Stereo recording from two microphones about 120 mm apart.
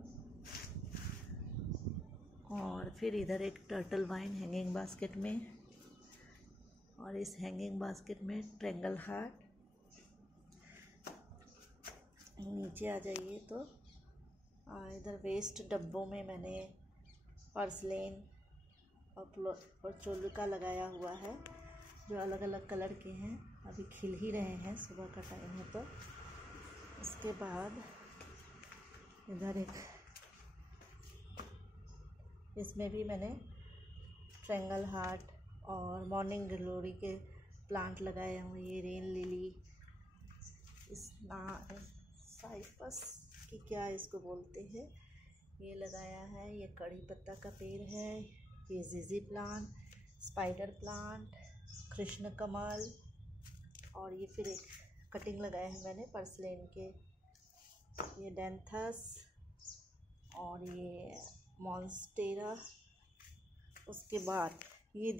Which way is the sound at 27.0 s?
15° right (ahead or behind).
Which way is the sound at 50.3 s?
10° right (ahead or behind).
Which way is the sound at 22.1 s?
15° right (ahead or behind).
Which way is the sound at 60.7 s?
5° right (ahead or behind).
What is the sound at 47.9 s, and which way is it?
A woman's voice, 10° right (ahead or behind).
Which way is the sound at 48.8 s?
90° right.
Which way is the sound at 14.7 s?
5° right (ahead or behind).